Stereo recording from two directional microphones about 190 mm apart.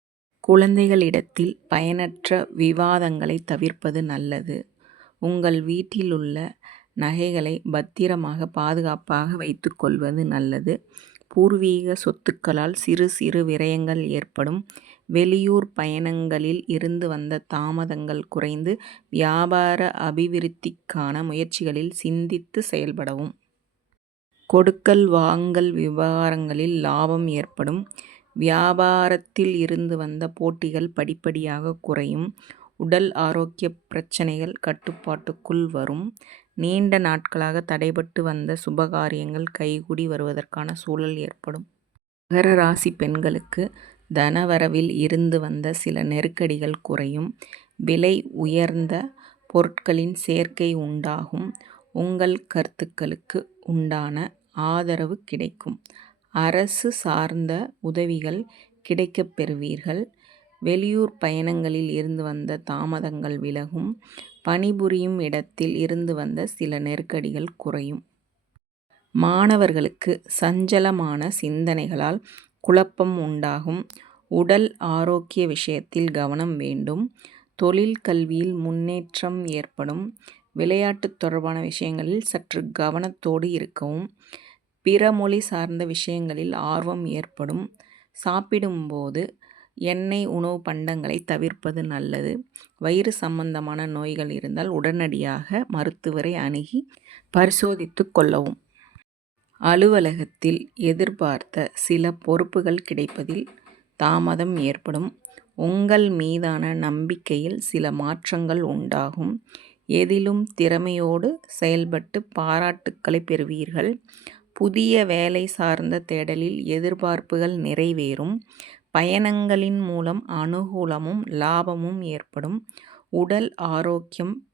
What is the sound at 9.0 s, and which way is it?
Speech, 50° right (ahead or behind).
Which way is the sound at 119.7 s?
20° right (ahead or behind).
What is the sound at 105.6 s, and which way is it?
Speech, 20° right (ahead or behind).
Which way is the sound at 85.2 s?
25° right (ahead or behind).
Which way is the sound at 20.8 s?
35° right (ahead or behind).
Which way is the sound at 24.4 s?
35° right (ahead or behind).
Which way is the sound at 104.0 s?
30° right (ahead or behind).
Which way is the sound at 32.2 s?
30° right (ahead or behind).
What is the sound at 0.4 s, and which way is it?
Speech, 40° right (ahead or behind).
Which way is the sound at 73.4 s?
30° right (ahead or behind).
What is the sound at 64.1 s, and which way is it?
Speech, 25° right (ahead or behind).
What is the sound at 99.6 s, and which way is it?
Speech, 35° right (ahead or behind).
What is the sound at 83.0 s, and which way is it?
Speech, 25° right (ahead or behind).